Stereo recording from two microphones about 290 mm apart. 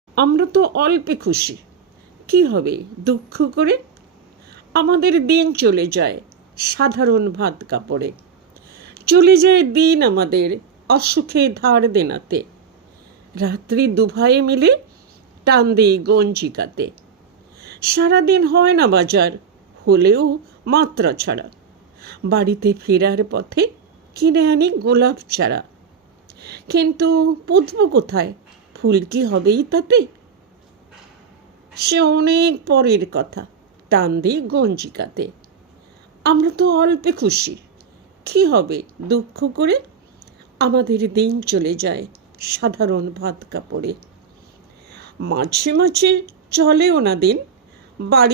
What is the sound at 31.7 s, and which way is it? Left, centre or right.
Speech, right.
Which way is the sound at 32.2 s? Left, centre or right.
Right.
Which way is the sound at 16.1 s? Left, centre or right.
Right.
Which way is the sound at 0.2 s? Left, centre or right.
Right.